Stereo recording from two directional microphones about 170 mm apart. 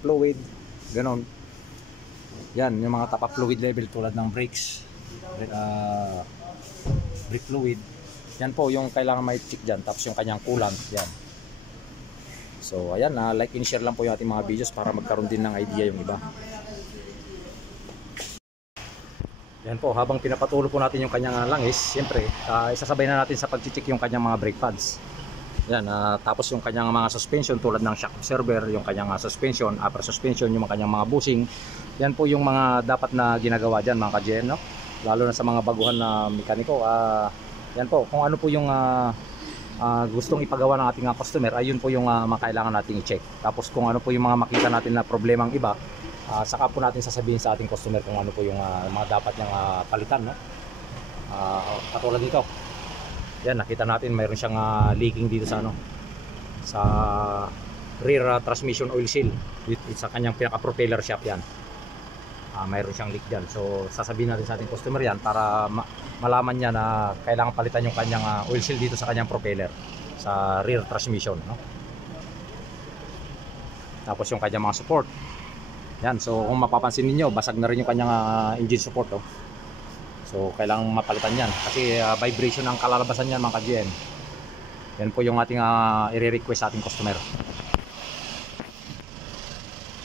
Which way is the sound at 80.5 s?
10° right (ahead or behind).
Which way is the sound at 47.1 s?
30° right (ahead or behind).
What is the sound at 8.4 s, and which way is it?
Speech, 35° left (ahead or behind).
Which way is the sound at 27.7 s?
5° right (ahead or behind).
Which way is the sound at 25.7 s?
30° right (ahead or behind).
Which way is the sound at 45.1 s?
15° right (ahead or behind).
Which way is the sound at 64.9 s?
5° right (ahead or behind).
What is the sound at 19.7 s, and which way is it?
Speech, 15° right (ahead or behind).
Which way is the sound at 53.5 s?
15° right (ahead or behind).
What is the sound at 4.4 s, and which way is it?
Speech, 40° left (ahead or behind).